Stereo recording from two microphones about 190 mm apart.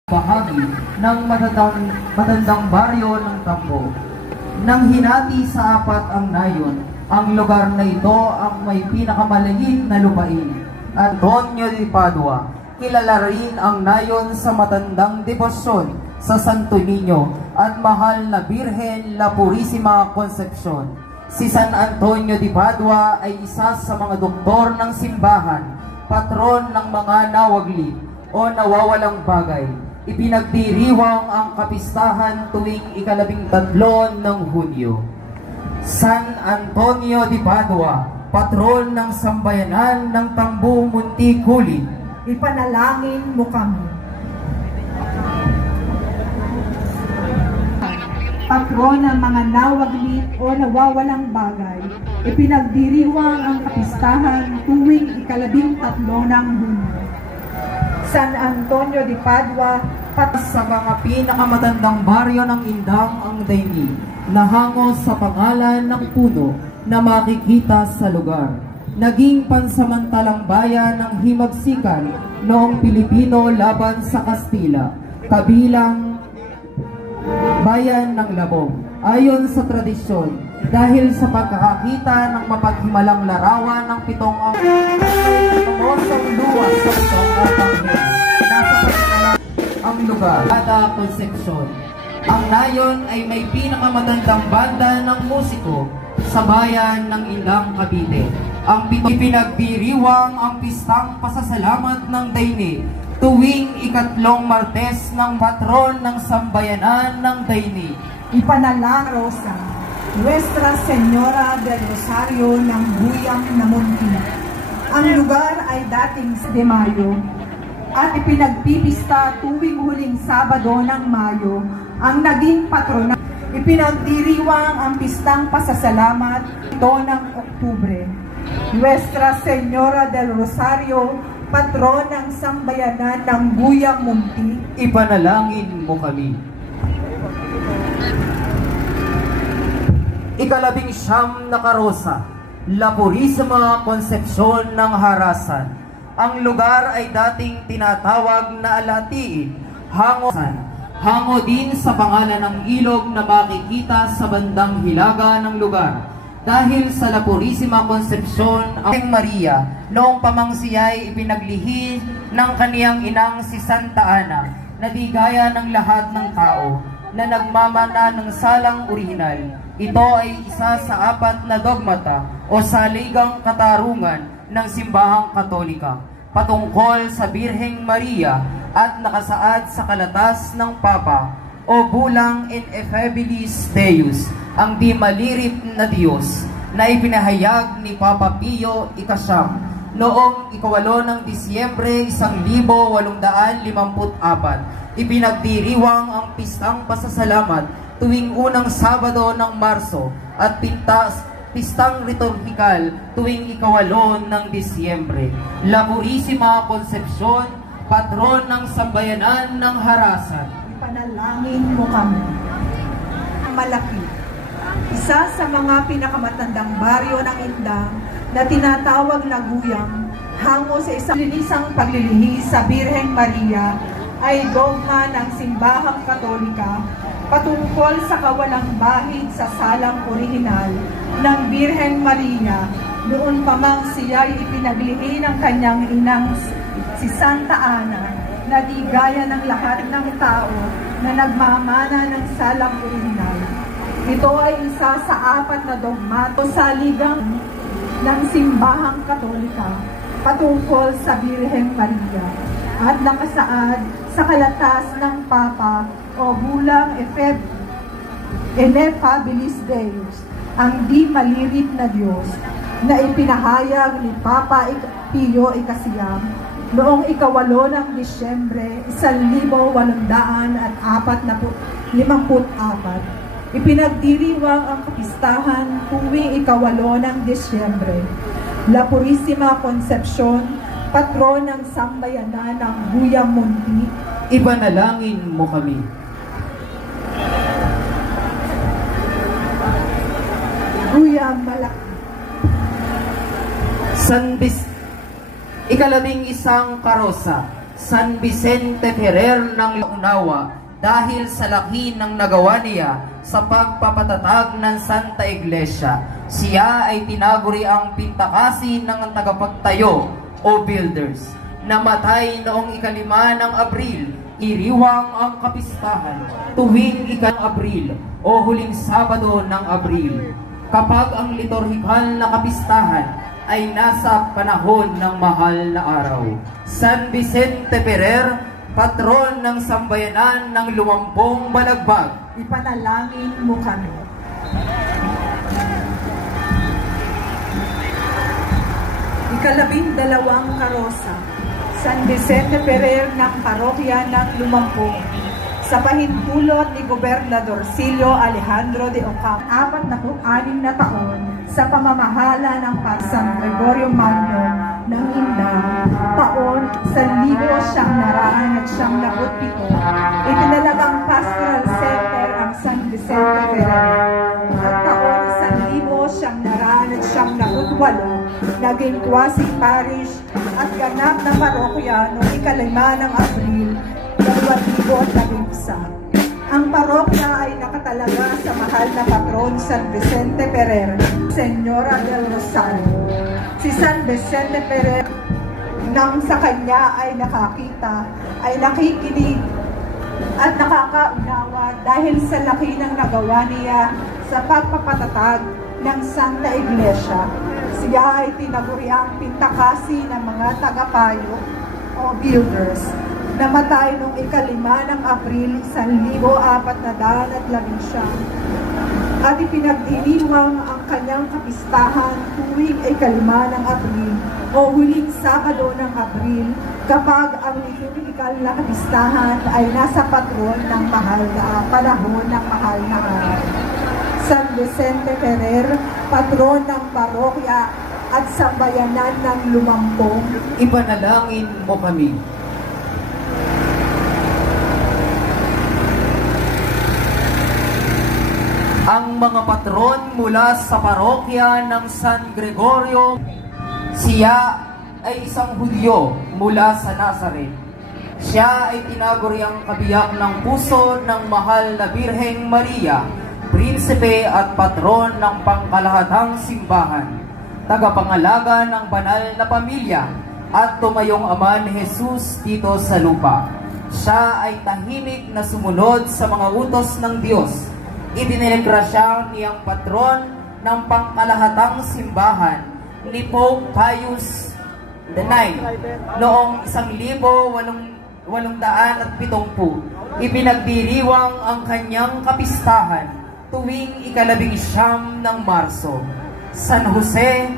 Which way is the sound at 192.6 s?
40° right (ahead or behind).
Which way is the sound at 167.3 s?
40° right (ahead or behind).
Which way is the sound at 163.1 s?
50° right (ahead or behind).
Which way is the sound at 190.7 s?
35° right (ahead or behind).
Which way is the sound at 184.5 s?
35° right (ahead or behind).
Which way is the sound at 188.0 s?
40° right (ahead or behind).